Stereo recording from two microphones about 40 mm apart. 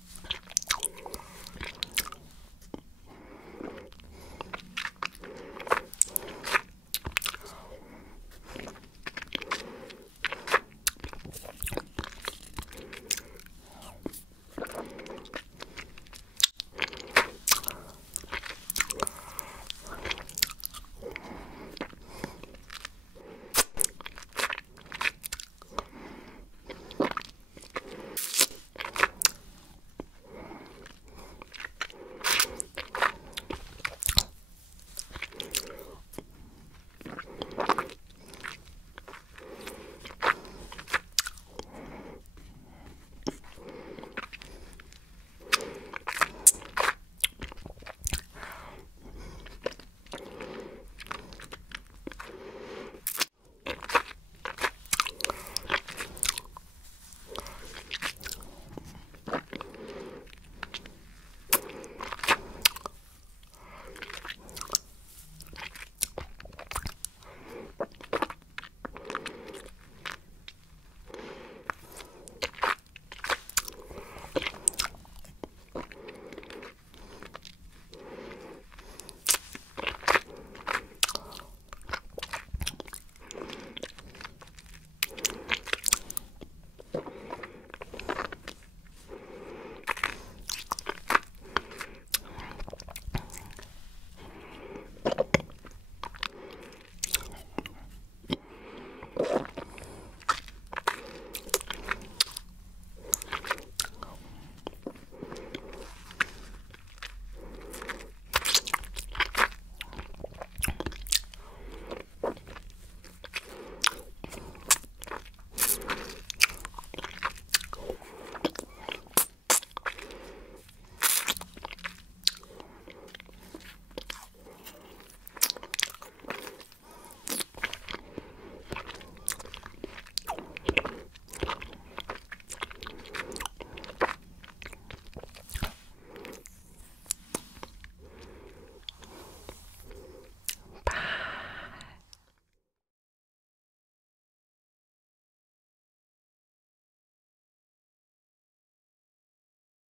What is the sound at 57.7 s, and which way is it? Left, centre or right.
Biting, centre.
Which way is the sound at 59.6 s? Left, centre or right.
Centre.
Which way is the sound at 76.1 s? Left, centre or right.
Centre.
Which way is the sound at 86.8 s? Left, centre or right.
Centre.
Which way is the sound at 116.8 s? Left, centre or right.
Centre.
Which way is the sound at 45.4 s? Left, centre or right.
Centre.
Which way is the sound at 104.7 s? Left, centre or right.
Centre.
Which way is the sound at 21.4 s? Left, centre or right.
Centre.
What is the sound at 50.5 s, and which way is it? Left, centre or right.
Biting, centre.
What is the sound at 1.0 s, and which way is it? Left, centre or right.
Biting, centre.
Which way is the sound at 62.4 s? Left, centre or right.
Centre.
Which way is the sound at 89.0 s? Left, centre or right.
Centre.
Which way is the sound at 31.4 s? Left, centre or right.
Right.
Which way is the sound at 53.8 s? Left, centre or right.
Centre.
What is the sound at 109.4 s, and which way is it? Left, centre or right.
Biting, centre.